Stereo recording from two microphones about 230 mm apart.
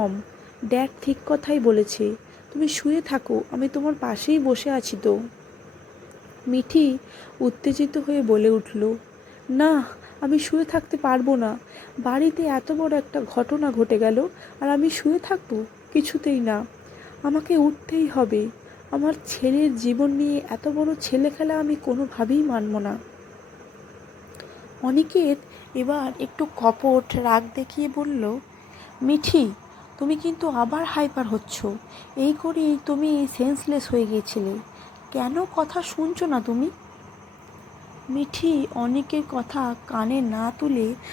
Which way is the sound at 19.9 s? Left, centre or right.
Left.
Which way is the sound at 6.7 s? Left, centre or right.
Left.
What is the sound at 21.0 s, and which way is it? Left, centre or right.
Speech, centre.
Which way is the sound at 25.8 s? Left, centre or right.
Centre.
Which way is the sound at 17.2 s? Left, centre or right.
Centre.